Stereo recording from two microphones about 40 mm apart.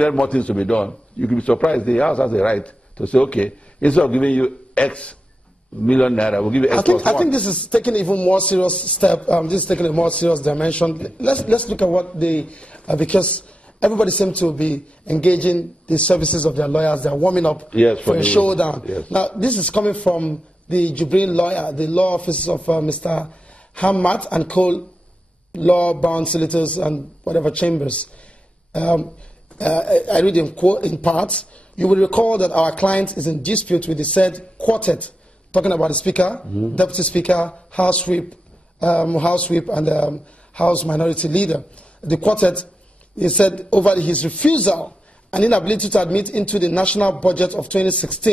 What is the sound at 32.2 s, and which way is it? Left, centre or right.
A man's voice, left.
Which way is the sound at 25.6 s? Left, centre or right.
Left.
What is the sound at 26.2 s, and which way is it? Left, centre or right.
A man's voice, left.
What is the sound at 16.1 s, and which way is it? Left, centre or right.
A man's voice, left.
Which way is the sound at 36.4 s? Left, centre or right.
Centre.